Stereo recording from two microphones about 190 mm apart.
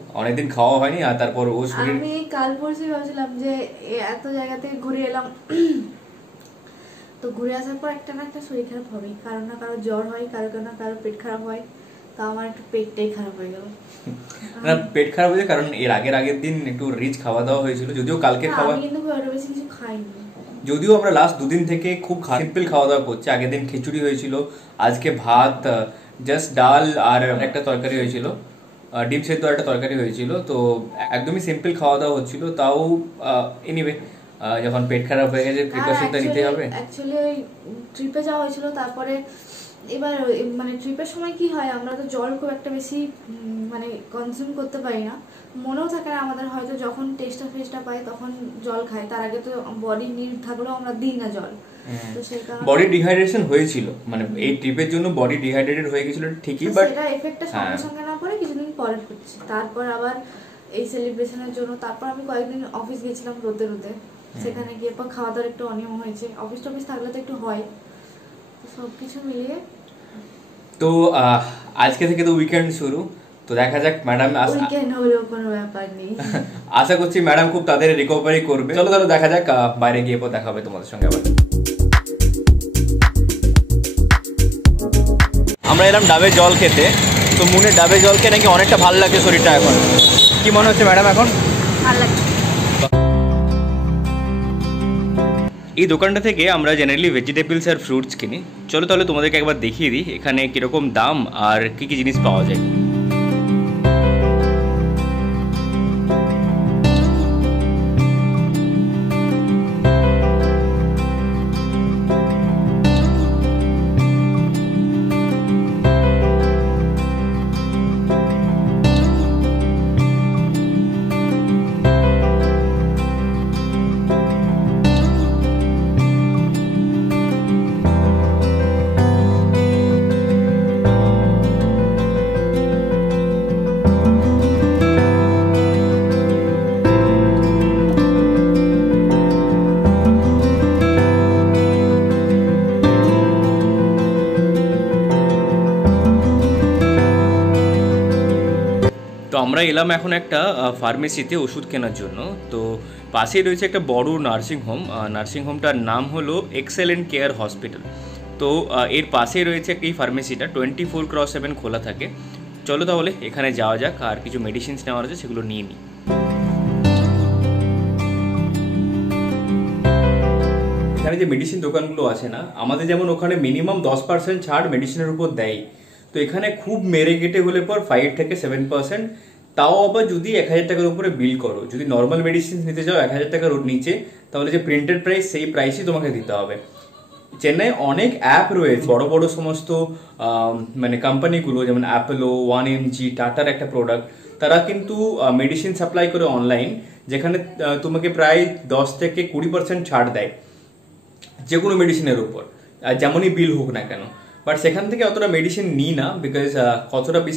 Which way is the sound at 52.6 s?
Centre (ahead or behind).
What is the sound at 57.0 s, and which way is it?
A woman's voice, 15° right (ahead or behind).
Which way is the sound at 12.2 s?
15° right (ahead or behind).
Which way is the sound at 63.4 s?
15° right (ahead or behind).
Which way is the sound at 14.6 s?
Centre (ahead or behind).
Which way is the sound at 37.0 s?
15° right (ahead or behind).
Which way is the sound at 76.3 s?
Centre (ahead or behind).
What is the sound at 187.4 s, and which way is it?
Speech, centre (ahead or behind).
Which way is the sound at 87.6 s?
Centre (ahead or behind).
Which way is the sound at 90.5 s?
10° left (ahead or behind).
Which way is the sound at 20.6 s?
Centre (ahead or behind).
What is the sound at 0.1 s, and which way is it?
A man's voice, centre (ahead or behind).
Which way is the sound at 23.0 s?
Centre (ahead or behind).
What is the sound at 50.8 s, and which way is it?
A woman's voice, 15° right (ahead or behind).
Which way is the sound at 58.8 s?
15° right (ahead or behind).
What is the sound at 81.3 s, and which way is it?
Music, centre (ahead or behind).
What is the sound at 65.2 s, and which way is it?
A woman's voice, 15° right (ahead or behind).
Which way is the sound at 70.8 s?
Centre (ahead or behind).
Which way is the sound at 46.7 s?
15° right (ahead or behind).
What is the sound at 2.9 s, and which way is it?
A woman's voice, 15° right (ahead or behind).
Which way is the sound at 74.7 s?
15° right (ahead or behind).